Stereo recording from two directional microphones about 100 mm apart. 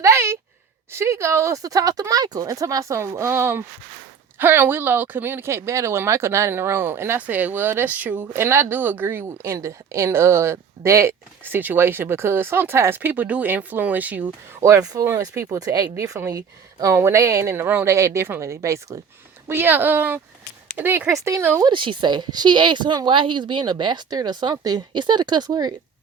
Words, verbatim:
Today, she goes to talk to Michael and talk about some, um, her and Willow communicate better when Michael not in the room. And I said, well, that's true. And I do agree in the in uh that situation, because sometimes people do influence you or influence people to act differently. Um, when they ain't in the room, they act differently, basically. But yeah, um, and then Christina, what did she say? She asked him why he's being a bastard or something. Is that a cuss word?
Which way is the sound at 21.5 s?
50° right (ahead or behind).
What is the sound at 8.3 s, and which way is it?
Speech, 25° right (ahead or behind).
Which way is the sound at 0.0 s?
30° right (ahead or behind).